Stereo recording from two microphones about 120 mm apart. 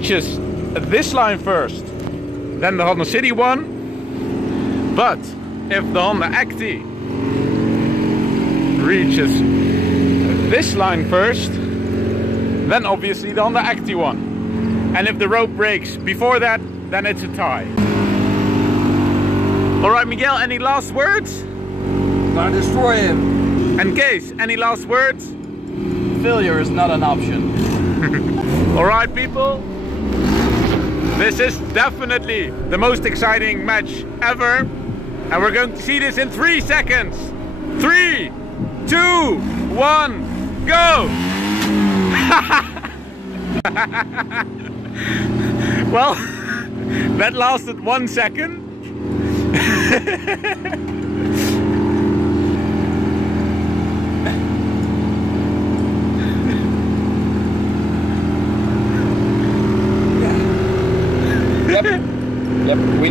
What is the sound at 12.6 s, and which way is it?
Speech, 10° right (ahead or behind).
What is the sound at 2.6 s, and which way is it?
Speech, 15° right (ahead or behind).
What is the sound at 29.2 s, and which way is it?
Speech, 25° right (ahead or behind).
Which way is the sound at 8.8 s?
10° right (ahead or behind).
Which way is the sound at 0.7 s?
10° right (ahead or behind).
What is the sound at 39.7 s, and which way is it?
Speech, 10° right (ahead or behind).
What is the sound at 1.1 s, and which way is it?
Speech, 10° left (ahead or behind).